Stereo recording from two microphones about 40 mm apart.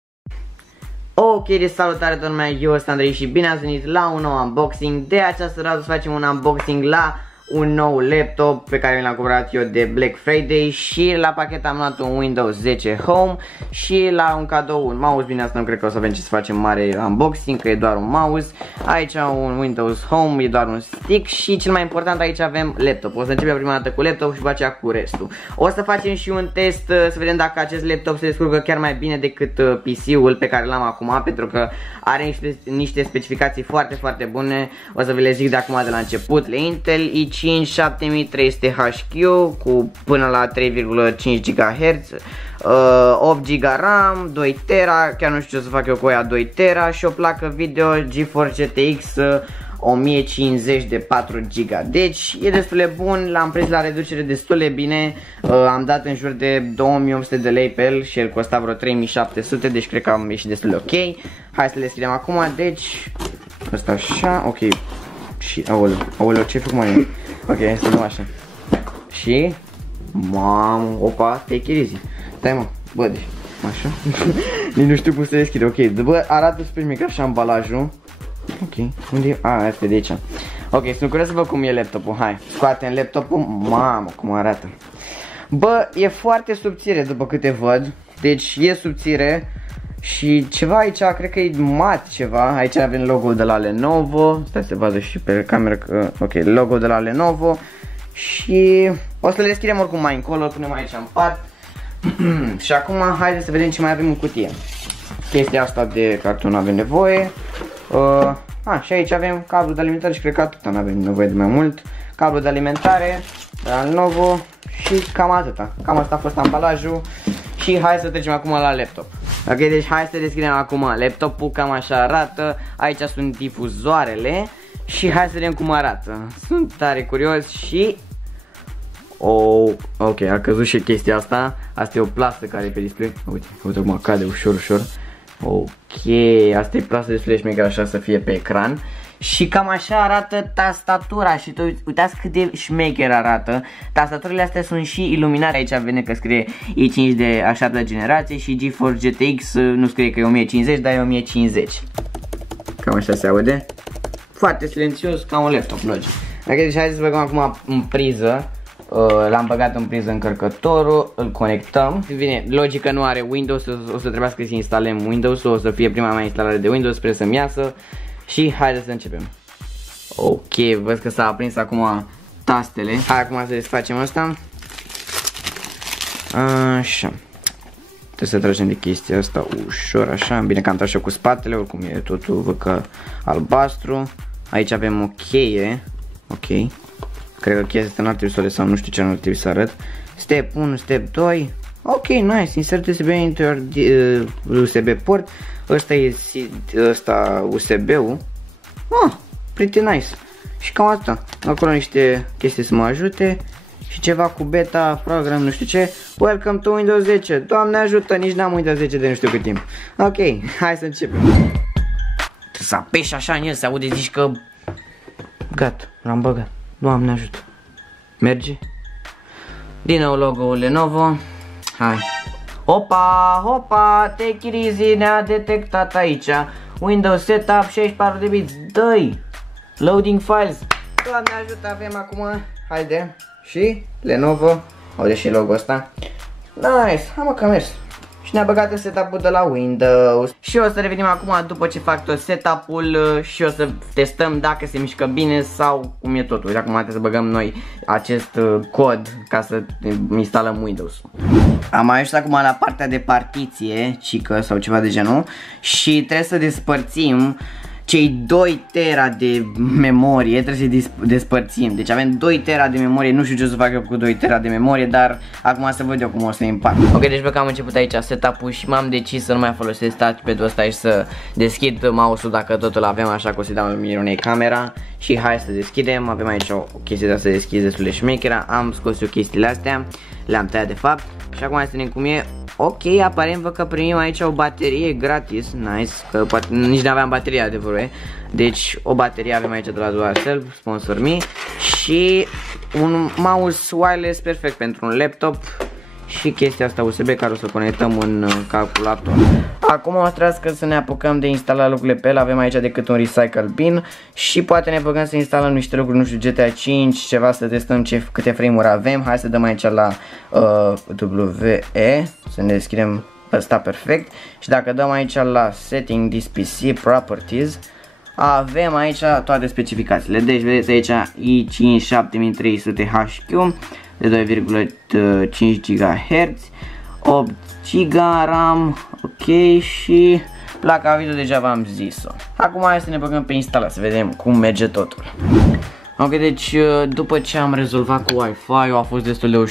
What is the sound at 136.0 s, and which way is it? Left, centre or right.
Speech, right.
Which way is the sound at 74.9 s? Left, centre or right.
Right.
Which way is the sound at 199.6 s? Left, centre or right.
Right.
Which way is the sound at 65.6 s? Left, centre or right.
Centre.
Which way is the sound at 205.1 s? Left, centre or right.
Centre.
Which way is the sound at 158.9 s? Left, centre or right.
Right.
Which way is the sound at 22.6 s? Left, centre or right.
Right.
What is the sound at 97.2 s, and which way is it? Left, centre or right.
Speech, right.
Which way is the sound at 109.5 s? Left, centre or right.
Right.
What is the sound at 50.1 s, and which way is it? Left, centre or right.
Speech, right.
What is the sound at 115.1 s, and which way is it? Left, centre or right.
Speech, right.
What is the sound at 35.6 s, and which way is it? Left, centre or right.
Speech, centre.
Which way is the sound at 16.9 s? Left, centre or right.
Centre.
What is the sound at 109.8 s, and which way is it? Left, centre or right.
Speech, right.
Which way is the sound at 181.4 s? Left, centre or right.
Right.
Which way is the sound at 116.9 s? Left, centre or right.
Right.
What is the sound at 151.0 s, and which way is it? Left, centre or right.
Speech, right.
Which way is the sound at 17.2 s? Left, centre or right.
Right.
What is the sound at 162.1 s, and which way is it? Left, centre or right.
Speech, right.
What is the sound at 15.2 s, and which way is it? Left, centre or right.
Speech, right.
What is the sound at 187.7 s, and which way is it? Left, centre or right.
Speech, right.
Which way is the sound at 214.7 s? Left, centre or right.
Centre.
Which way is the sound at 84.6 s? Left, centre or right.
Right.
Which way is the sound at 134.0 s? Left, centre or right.
Right.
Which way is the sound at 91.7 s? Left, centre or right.
Right.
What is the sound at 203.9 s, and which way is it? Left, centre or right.
Speech, right.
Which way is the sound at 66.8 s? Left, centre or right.
Centre.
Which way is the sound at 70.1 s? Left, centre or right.
Right.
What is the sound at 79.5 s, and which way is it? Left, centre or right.
Speech, centre.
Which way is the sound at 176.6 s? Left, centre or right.
Right.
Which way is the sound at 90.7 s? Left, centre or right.
Right.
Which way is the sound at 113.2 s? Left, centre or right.
Centre.